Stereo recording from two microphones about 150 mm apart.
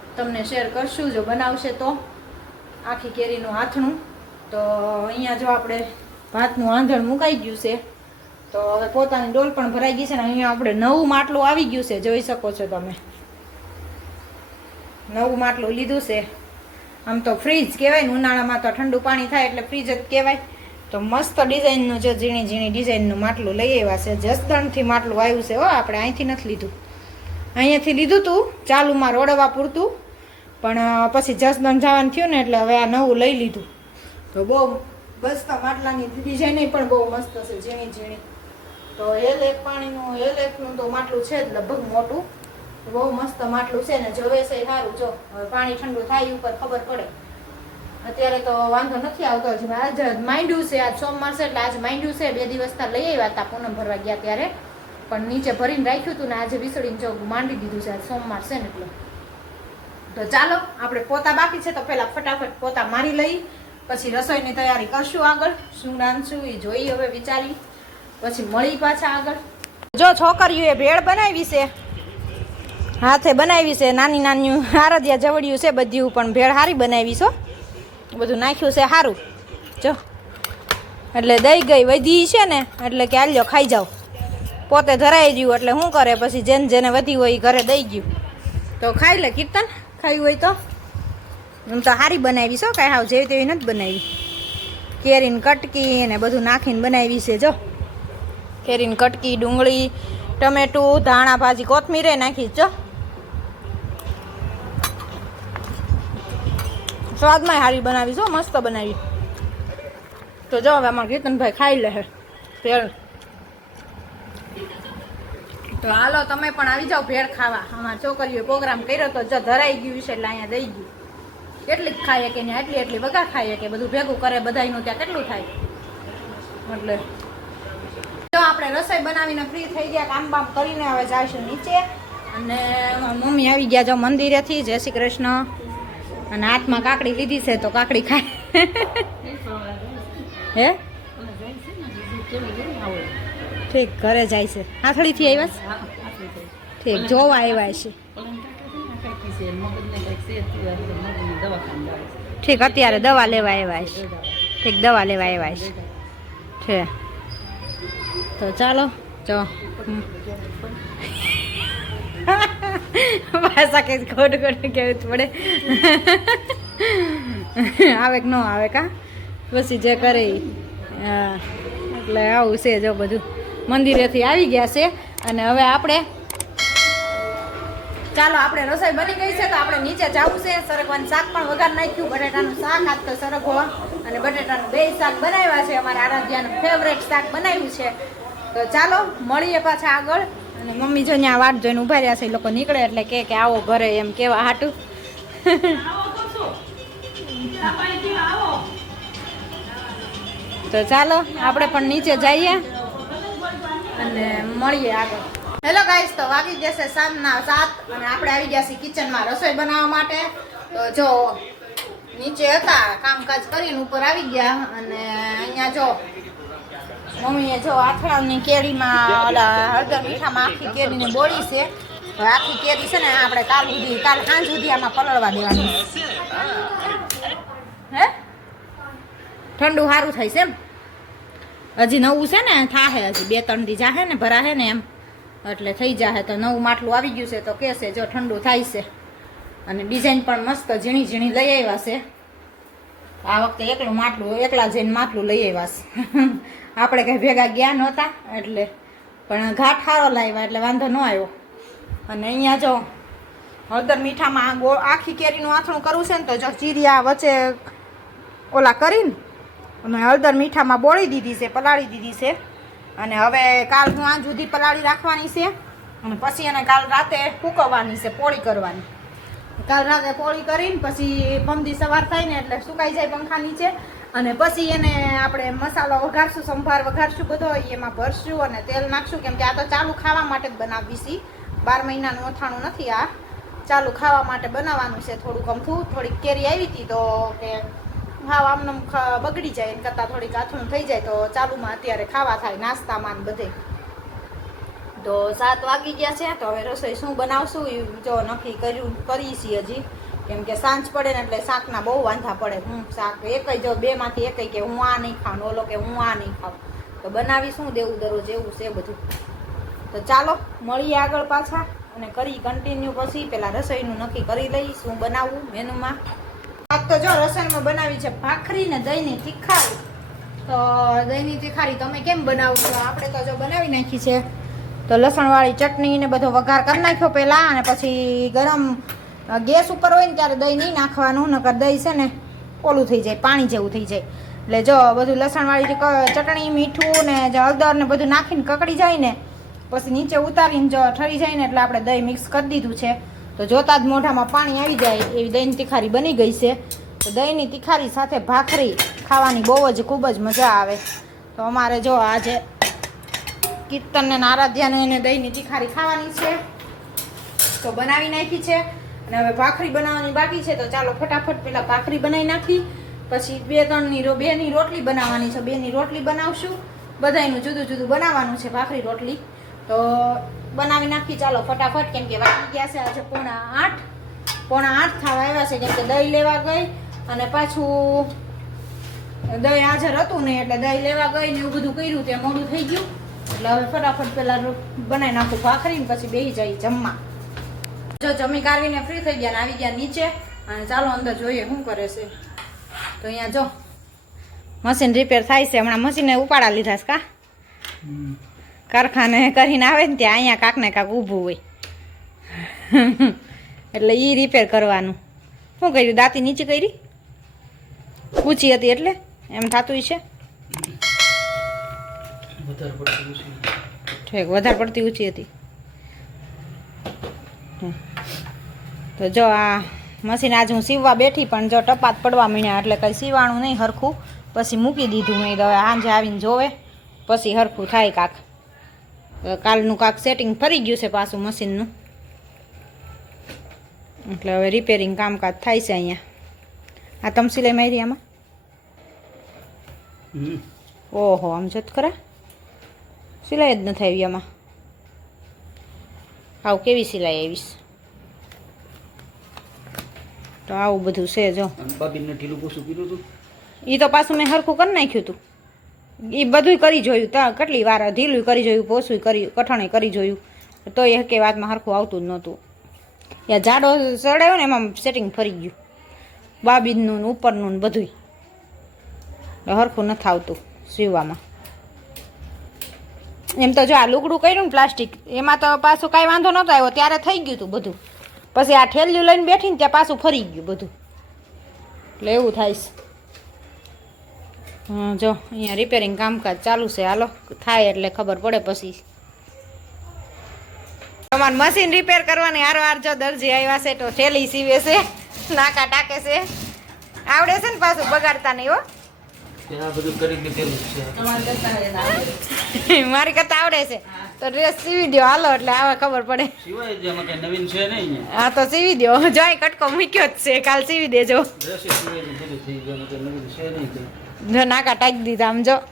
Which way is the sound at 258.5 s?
10° left (ahead or behind).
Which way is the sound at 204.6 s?
Centre (ahead or behind).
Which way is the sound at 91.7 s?
15° right (ahead or behind).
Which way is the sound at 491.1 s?
Centre (ahead or behind).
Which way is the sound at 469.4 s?
15° left (ahead or behind).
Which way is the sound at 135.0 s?
15° left (ahead or behind).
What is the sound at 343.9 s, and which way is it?
Speech, 15° left (ahead or behind).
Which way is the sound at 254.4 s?
20° left (ahead or behind).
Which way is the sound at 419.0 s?
15° left (ahead or behind).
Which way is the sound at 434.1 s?
10° left (ahead or behind).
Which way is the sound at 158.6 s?
45° left (ahead or behind).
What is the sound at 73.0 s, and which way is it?
A woman's voice, 10° right (ahead or behind).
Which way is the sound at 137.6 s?
25° left (ahead or behind).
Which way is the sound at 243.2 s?
10° left (ahead or behind).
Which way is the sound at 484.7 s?
5° left (ahead or behind).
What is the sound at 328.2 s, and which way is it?
A woman's voice, 25° right (ahead or behind).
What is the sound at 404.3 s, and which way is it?
A woman's voice, 10° left (ahead or behind).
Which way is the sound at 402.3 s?
10° left (ahead or behind).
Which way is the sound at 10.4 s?
5° right (ahead or behind).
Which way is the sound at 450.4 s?
15° left (ahead or behind).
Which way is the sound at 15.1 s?
10° left (ahead or behind).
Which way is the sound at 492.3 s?
5° left (ahead or behind).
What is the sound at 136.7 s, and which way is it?
Speech, centre (ahead or behind).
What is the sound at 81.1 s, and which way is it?
A woman's voice, 5° left (ahead or behind).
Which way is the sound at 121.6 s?
10° left (ahead or behind).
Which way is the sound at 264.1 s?
20° left (ahead or behind).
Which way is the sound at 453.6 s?
10° left (ahead or behind).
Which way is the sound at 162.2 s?
5° left (ahead or behind).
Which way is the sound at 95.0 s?
15° right (ahead or behind).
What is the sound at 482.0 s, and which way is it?
A woman's voice, 5° right (ahead or behind).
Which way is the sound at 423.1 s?
5° left (ahead or behind).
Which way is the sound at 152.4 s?
10° left (ahead or behind).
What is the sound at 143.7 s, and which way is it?
A woman's voice, 45° left (ahead or behind).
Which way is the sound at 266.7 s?
5° left (ahead or behind).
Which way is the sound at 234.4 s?
35° left (ahead or behind).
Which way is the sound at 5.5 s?
5° left (ahead or behind).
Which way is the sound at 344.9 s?
Centre (ahead or behind).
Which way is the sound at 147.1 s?
60° left (ahead or behind).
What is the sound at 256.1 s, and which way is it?
A woman's voice, 20° left (ahead or behind).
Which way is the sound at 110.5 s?
Centre (ahead or behind).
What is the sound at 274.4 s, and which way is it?
A woman's voice, centre (ahead or behind).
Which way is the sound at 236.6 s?
15° left (ahead or behind).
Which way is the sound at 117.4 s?
5° left (ahead or behind).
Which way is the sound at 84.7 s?
5° right (ahead or behind).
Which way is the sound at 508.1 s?
15° left (ahead or behind).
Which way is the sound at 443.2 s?
15° left (ahead or behind).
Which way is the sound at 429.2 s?
5° left (ahead or behind).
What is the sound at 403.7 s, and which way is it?
A woman's voice, 25° left (ahead or behind).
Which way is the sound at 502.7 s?
10° left (ahead or behind).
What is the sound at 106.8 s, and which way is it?
A woman's voice, 10° left (ahead or behind).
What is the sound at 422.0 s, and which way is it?
A woman's voice, 10° left (ahead or behind).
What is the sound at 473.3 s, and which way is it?
A woman's voice, 20° left (ahead or behind).